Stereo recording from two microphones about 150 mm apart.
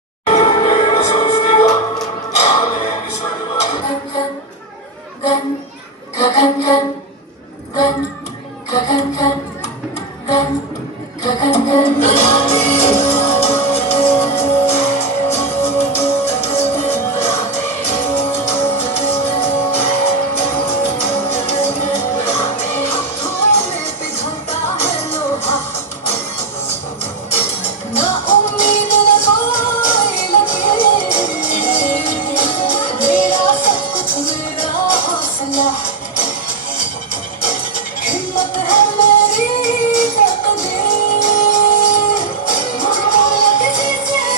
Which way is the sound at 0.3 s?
45° left (ahead or behind).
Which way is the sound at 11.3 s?
50° left (ahead or behind).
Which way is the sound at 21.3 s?
45° left (ahead or behind).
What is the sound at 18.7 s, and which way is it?
Music, 40° left (ahead or behind).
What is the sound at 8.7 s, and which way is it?
Music, 25° left (ahead or behind).